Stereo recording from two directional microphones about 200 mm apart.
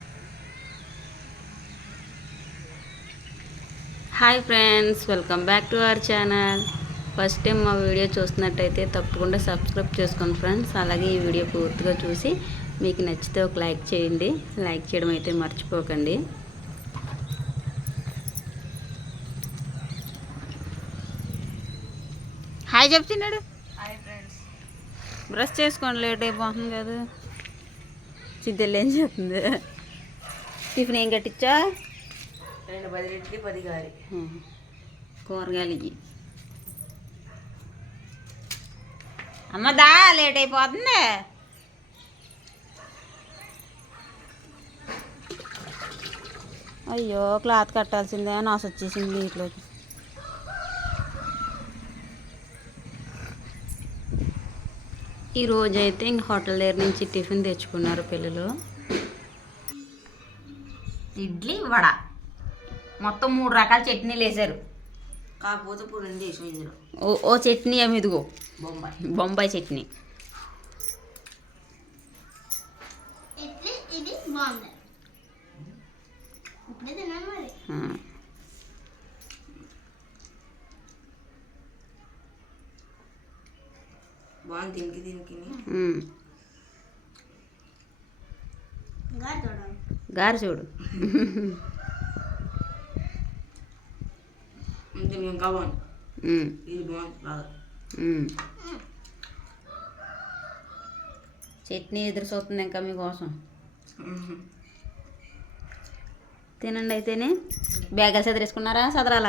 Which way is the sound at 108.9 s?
10° left (ahead or behind).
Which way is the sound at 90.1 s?
5° left (ahead or behind).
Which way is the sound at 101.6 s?
10° left (ahead or behind).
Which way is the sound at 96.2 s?
5° left (ahead or behind).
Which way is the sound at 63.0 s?
10° left (ahead or behind).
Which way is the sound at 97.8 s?
10° left (ahead or behind).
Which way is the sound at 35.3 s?
5° left (ahead or behind).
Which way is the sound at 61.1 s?
5° left (ahead or behind).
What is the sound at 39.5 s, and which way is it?
A woman's voice, 5° right (ahead or behind).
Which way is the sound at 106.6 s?
5° left (ahead or behind).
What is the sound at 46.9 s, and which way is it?
Speech, 20° right (ahead or behind).